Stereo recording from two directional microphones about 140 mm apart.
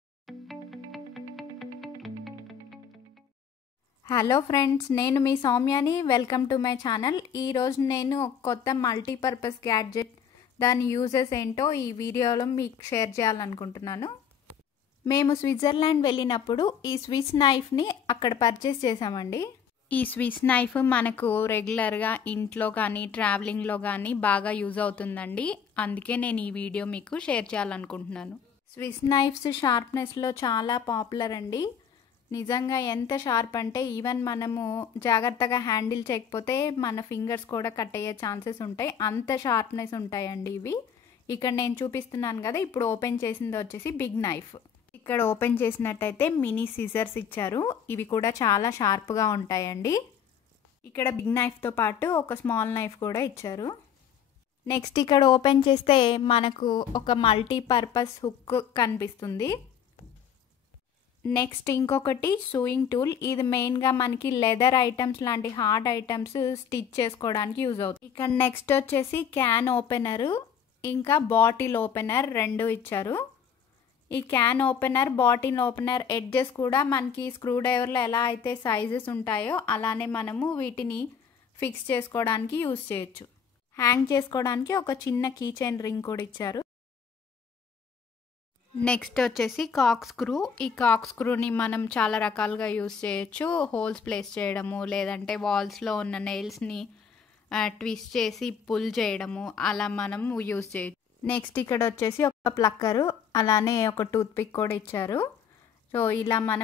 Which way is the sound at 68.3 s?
15° left (ahead or behind).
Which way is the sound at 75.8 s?
30° left (ahead or behind).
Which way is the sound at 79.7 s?
30° left (ahead or behind).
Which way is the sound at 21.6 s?
10° left (ahead or behind).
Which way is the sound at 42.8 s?
20° left (ahead or behind).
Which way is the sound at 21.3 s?
15° left (ahead or behind).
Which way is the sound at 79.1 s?
15° left (ahead or behind).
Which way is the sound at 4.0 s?
25° left (ahead or behind).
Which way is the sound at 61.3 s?
25° left (ahead or behind).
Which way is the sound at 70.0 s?
35° left (ahead or behind).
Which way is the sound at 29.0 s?
30° left (ahead or behind).